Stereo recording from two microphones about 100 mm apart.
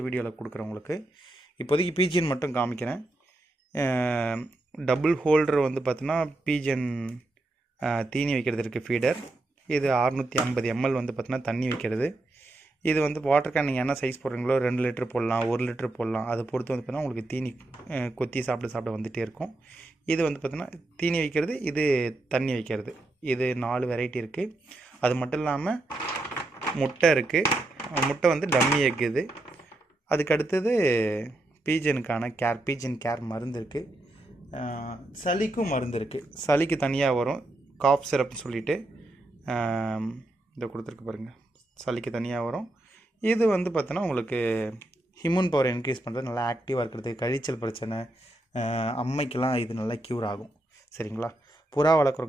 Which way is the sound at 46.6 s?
55° left (ahead or behind).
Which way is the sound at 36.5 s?
25° left (ahead or behind).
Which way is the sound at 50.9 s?
25° left (ahead or behind).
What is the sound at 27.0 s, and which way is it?
Speech, 5° left (ahead or behind).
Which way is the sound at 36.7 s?
5° left (ahead or behind).